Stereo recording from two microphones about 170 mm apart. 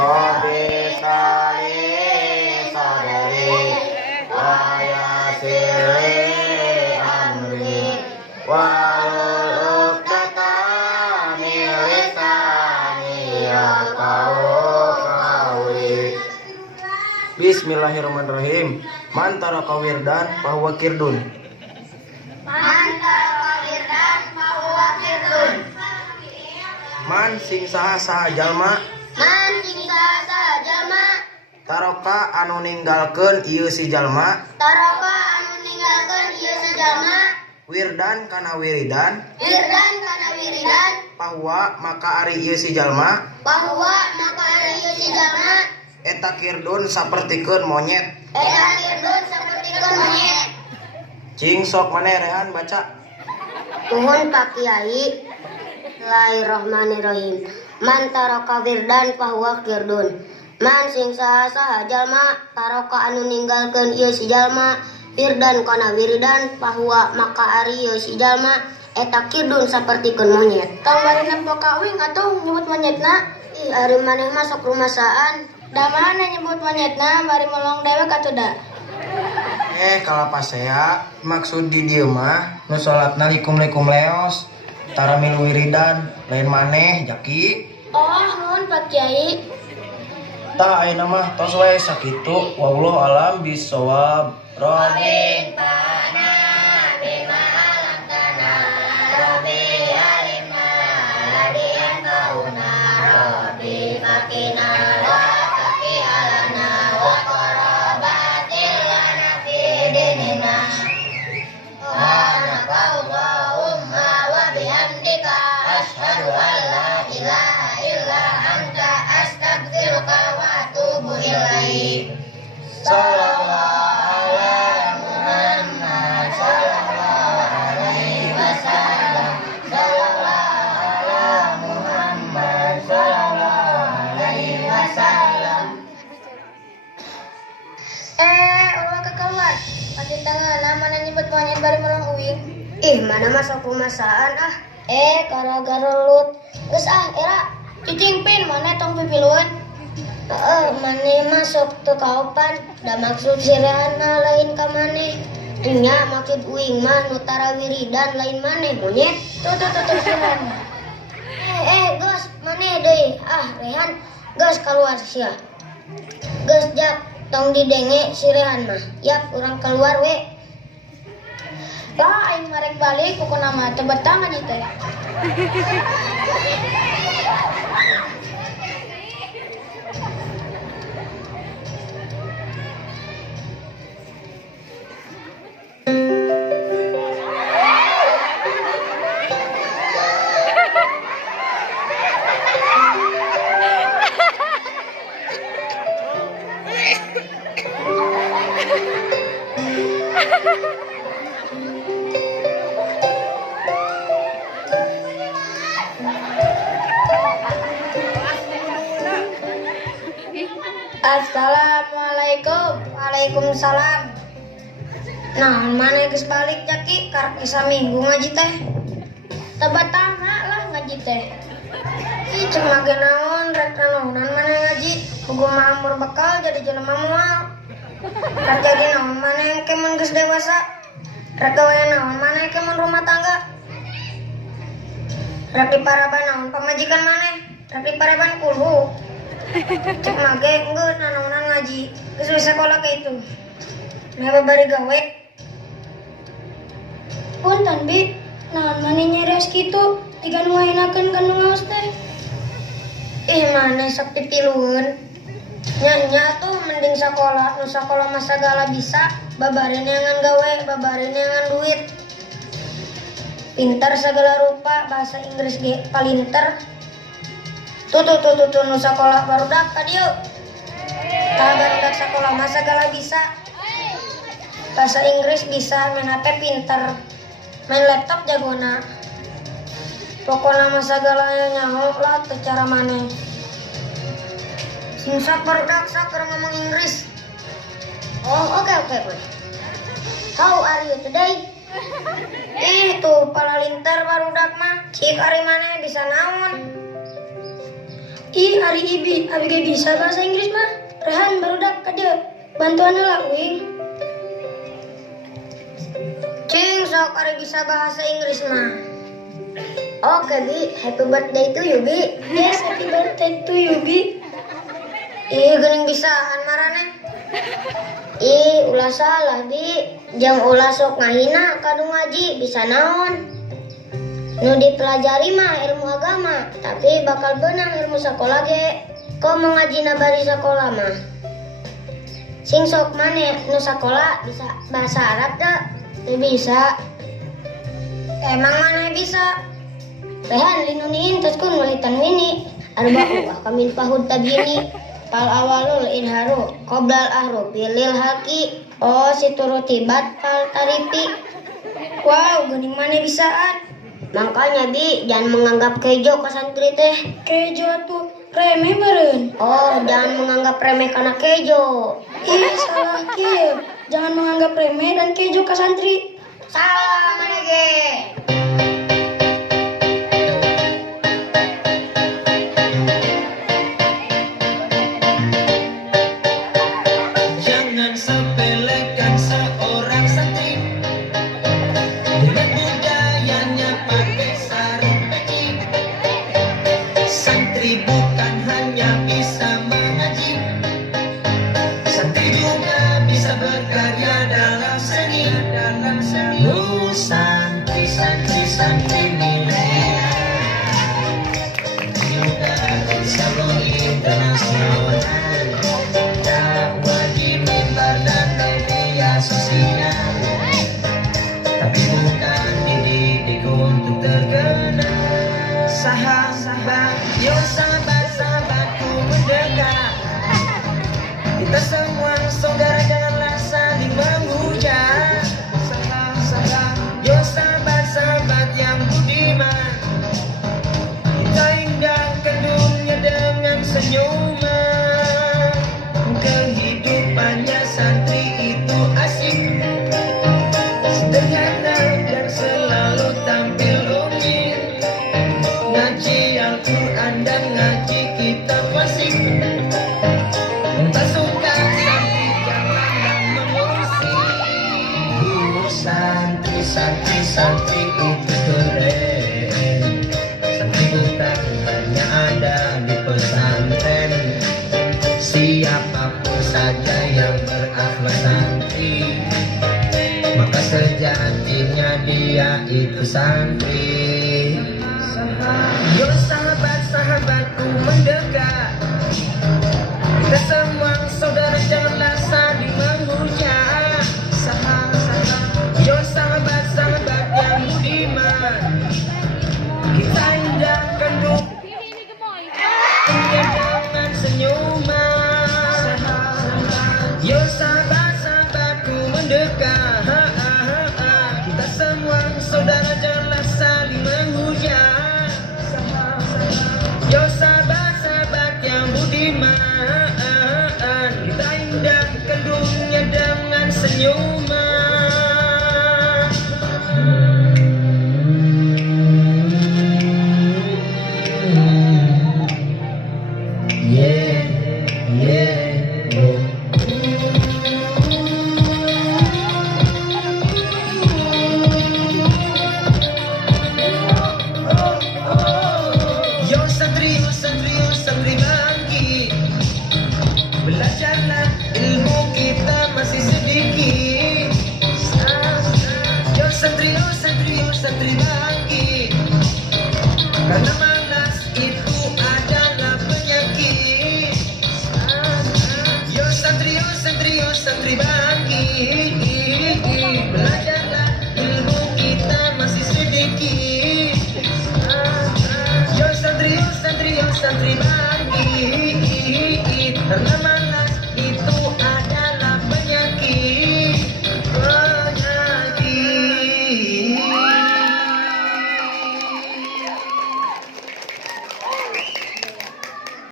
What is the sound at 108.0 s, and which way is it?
Child singing, 25° right (ahead or behind).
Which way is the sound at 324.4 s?
20° right (ahead or behind).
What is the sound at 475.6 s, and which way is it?
Music, 25° left (ahead or behind).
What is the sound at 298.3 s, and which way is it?
Child singing, 20° right (ahead or behind).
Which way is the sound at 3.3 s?
20° right (ahead or behind).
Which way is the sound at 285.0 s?
20° right (ahead or behind).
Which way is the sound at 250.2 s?
20° right (ahead or behind).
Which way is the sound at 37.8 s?
20° right (ahead or behind).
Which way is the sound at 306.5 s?
20° right (ahead or behind).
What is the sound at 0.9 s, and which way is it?
Mantra, 20° right (ahead or behind).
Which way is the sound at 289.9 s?
20° right (ahead or behind).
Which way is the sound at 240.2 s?
20° right (ahead or behind).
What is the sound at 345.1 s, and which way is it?
A woman's voice, 20° right (ahead or behind).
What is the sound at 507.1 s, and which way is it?
Music, 30° left (ahead or behind).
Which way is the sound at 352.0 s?
20° right (ahead or behind).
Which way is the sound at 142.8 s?
20° right (ahead or behind).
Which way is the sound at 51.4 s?
20° right (ahead or behind).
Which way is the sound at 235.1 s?
20° right (ahead or behind).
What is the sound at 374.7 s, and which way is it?
Music, 20° right (ahead or behind).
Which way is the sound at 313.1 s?
20° right (ahead or behind).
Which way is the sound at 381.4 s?
25° right (ahead or behind).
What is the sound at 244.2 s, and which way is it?
A woman's voice, 20° right (ahead or behind).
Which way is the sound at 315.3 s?
20° right (ahead or behind).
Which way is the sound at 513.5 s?
30° left (ahead or behind).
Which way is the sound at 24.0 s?
25° left (ahead or behind).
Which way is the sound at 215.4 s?
20° right (ahead or behind).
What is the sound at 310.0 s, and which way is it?
A child's voice, 20° right (ahead or behind).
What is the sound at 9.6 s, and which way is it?
Music, 25° left (ahead or behind).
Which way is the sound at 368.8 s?
20° right (ahead or behind).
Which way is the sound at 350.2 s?
25° right (ahead or behind).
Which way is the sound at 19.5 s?
20° right (ahead or behind).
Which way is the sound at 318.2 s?
20° right (ahead or behind).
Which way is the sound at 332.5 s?
20° right (ahead or behind).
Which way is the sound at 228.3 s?
10° right (ahead or behind).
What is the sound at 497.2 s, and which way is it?
Music, 30° left (ahead or behind).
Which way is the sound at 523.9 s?
25° left (ahead or behind).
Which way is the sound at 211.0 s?
20° right (ahead or behind).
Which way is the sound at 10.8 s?
20° right (ahead or behind).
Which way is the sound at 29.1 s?
20° right (ahead or behind).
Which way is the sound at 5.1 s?
25° left (ahead or behind).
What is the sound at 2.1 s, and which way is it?
Child singing, 25° left (ahead or behind).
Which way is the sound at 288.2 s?
20° right (ahead or behind).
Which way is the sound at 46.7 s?
20° right (ahead or behind).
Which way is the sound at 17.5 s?
25° left (ahead or behind).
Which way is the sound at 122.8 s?
25° right (ahead or behind).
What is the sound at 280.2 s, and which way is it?
Child singing, 20° right (ahead or behind).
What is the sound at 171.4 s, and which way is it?
Child singing, 20° right (ahead or behind).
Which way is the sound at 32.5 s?
20° right (ahead or behind).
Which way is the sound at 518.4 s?
30° left (ahead or behind).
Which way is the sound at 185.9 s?
25° right (ahead or behind).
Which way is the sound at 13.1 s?
25° left (ahead or behind).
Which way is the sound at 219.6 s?
25° right (ahead or behind).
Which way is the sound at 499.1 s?
30° left (ahead or behind).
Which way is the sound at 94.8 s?
30° right (ahead or behind).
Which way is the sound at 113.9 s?
20° right (ahead or behind).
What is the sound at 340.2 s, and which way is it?
A woman's voice, 20° right (ahead or behind).